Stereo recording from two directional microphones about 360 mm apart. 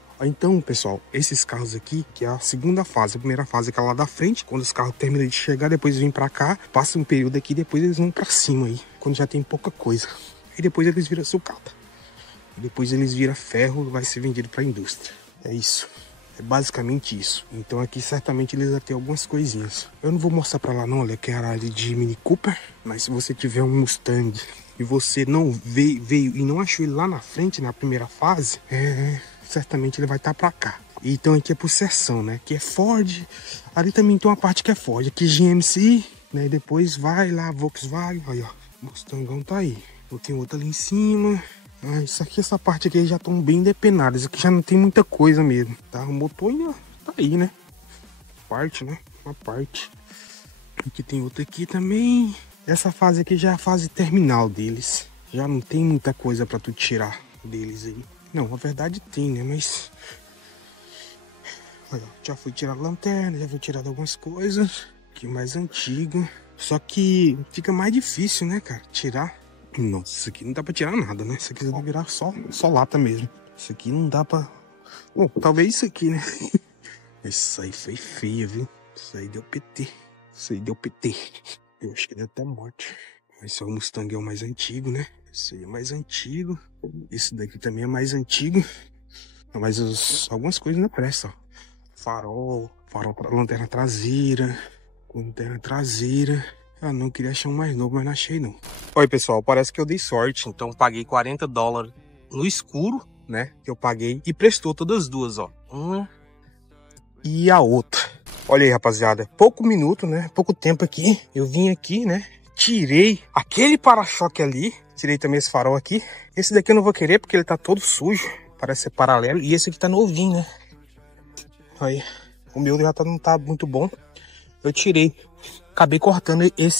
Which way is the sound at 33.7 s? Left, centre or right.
Left.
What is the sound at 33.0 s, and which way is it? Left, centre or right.
Speech, centre.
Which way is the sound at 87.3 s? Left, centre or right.
Left.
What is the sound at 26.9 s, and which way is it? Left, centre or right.
Speech, left.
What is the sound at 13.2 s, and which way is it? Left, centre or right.
Speech, left.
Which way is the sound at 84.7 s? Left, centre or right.
Left.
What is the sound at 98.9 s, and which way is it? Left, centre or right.
Speech, centre.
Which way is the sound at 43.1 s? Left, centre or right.
Left.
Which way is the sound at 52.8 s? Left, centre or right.
Left.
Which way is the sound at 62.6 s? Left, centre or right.
Left.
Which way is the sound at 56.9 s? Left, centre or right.
Left.